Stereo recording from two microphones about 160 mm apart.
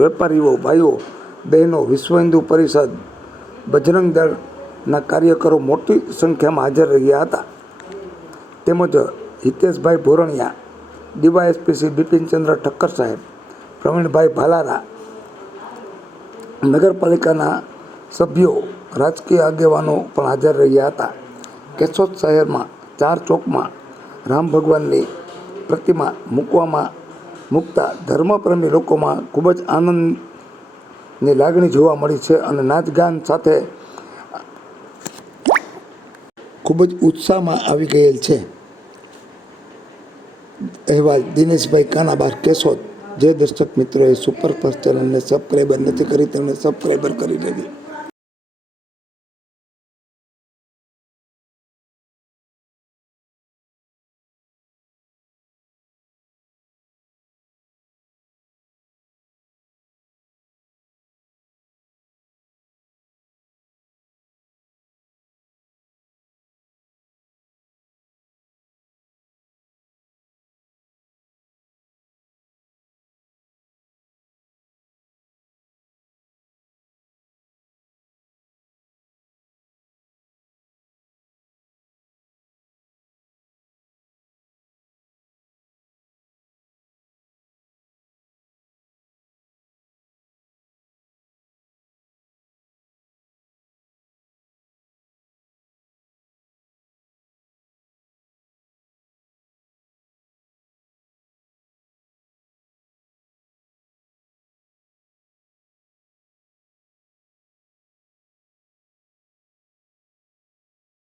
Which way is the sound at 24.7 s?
15° right (ahead or behind).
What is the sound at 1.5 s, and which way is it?
Speech, 10° right (ahead or behind).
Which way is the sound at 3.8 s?
10° right (ahead or behind).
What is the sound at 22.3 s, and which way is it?
A man's voice, 20° right (ahead or behind).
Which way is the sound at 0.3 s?
15° left (ahead or behind).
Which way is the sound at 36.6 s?
35° right (ahead or behind).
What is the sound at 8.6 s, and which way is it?
Speech, 10° right (ahead or behind).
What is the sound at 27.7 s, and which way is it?
A man's voice, 15° right (ahead or behind).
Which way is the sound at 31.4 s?
15° right (ahead or behind).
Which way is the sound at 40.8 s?
30° right (ahead or behind).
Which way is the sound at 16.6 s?
15° right (ahead or behind).